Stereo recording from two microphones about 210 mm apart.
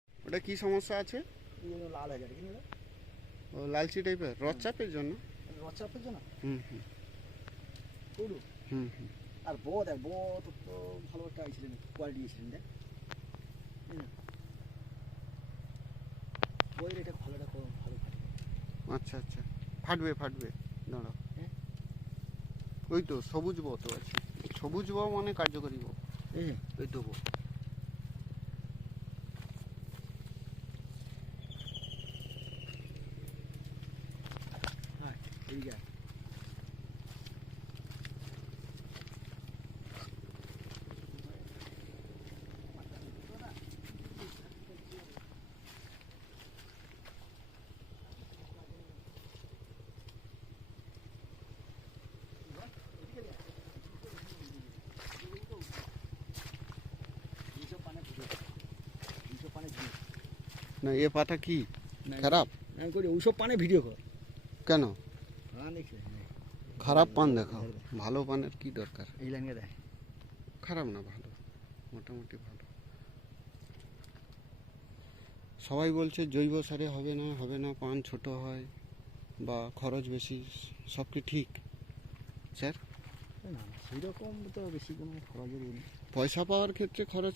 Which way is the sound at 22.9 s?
10° left (ahead or behind).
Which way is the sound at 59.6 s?
5° right (ahead or behind).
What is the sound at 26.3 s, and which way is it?
Speech, 65° right (ahead or behind).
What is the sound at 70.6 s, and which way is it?
A man's voice, 20° right (ahead or behind).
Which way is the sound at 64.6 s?
15° right (ahead or behind).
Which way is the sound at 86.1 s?
35° right (ahead or behind).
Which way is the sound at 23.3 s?
Centre (ahead or behind).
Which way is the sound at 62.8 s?
65° right (ahead or behind).